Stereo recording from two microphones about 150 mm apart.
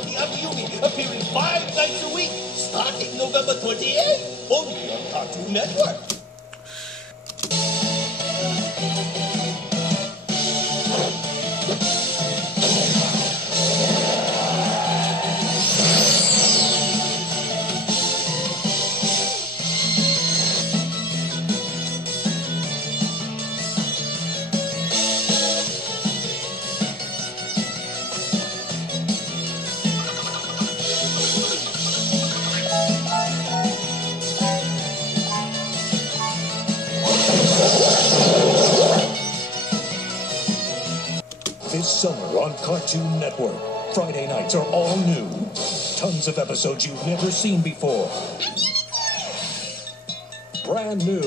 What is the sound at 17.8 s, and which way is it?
Music, 30° left (ahead or behind).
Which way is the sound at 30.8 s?
30° left (ahead or behind).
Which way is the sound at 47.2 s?
90° left.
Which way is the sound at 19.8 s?
30° left (ahead or behind).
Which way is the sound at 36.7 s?
30° left (ahead or behind).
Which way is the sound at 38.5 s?
15° right (ahead or behind).